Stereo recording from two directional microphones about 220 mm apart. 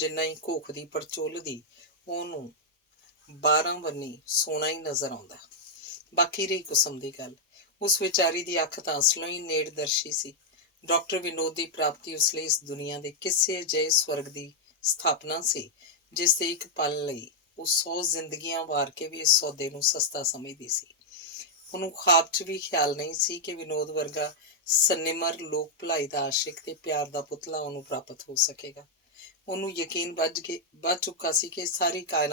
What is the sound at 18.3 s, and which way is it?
A woman's voice, 60° left (ahead or behind).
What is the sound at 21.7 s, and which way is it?
A woman's voice, 50° left (ahead or behind).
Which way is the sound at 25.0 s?
40° left (ahead or behind).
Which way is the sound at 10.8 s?
55° left (ahead or behind).